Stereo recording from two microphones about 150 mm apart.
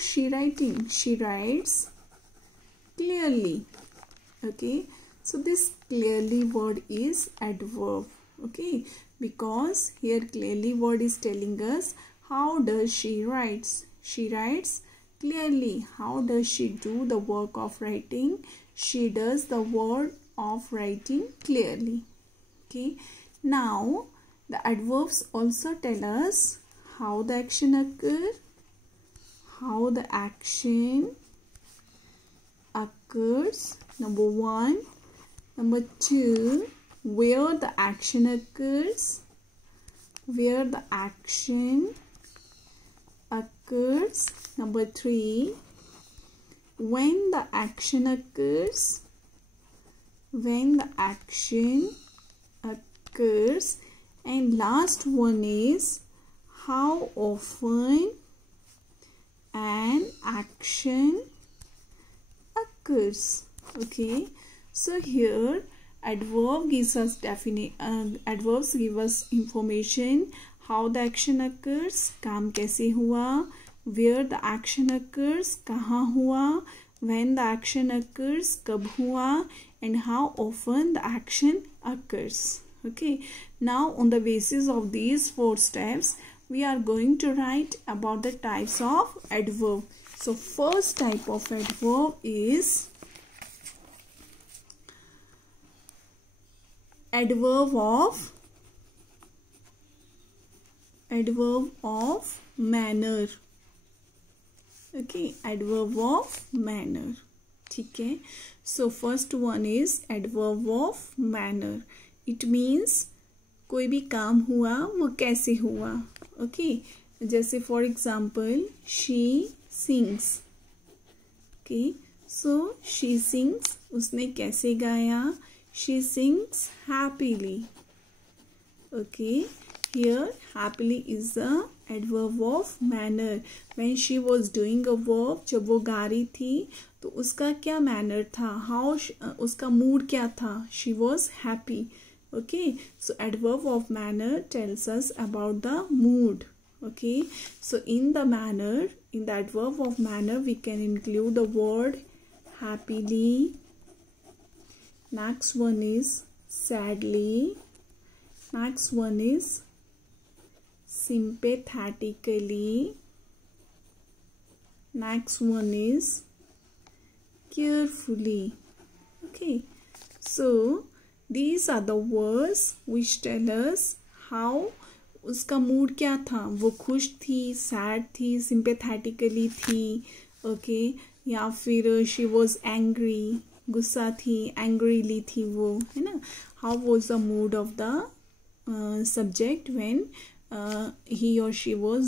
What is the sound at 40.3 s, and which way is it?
Speech, 25° left (ahead or behind).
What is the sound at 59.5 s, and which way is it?
Speech, 20° left (ahead or behind).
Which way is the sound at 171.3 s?
10° left (ahead or behind).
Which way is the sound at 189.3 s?
10° left (ahead or behind).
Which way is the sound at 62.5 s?
25° left (ahead or behind).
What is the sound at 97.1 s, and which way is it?
A woman's voice, 20° left (ahead or behind).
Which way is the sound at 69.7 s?
10° left (ahead or behind).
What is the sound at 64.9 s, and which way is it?
A woman's voice, 15° left (ahead or behind).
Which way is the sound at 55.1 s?
20° left (ahead or behind).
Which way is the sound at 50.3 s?
20° left (ahead or behind).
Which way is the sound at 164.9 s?
15° left (ahead or behind).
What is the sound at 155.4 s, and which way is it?
Speech, 20° left (ahead or behind).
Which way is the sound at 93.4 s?
75° right (ahead or behind).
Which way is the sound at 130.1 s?
10° left (ahead or behind).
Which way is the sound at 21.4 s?
20° left (ahead or behind).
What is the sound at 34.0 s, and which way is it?
Speech, 20° left (ahead or behind).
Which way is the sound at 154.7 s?
20° left (ahead or behind).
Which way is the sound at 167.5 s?
15° left (ahead or behind).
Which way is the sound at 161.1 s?
15° left (ahead or behind).